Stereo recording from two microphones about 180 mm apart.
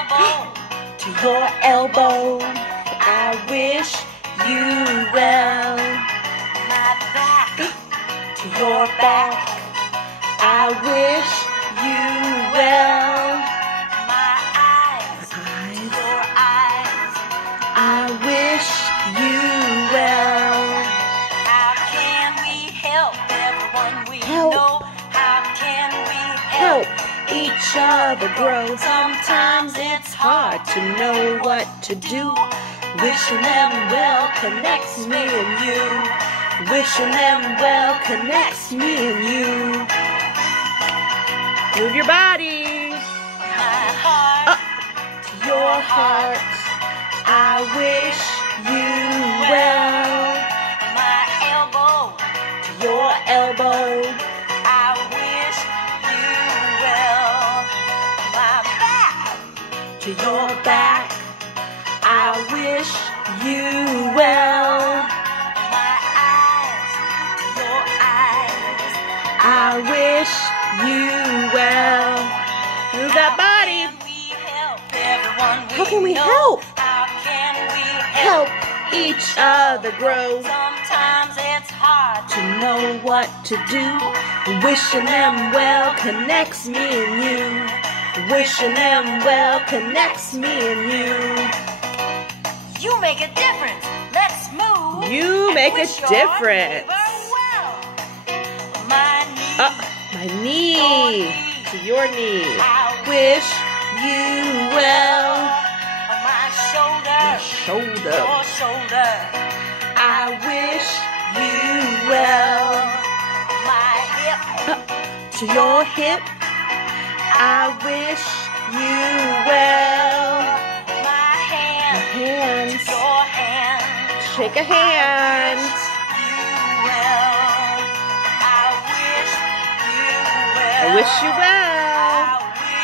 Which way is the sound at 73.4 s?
5° right (ahead or behind).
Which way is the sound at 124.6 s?
40° left (ahead or behind).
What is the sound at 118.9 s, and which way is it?
Music, 40° left (ahead or behind).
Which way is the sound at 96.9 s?
35° left (ahead or behind).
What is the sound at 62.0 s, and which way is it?
Music, 45° left (ahead or behind).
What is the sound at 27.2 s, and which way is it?
Music, 40° left (ahead or behind).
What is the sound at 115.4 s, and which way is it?
Speech, 40° left (ahead or behind).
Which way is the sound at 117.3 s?
45° left (ahead or behind).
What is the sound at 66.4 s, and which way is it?
Music, 45° left (ahead or behind).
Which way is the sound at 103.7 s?
40° left (ahead or behind).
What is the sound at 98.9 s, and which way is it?
Music, 40° left (ahead or behind).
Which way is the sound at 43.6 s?
40° left (ahead or behind).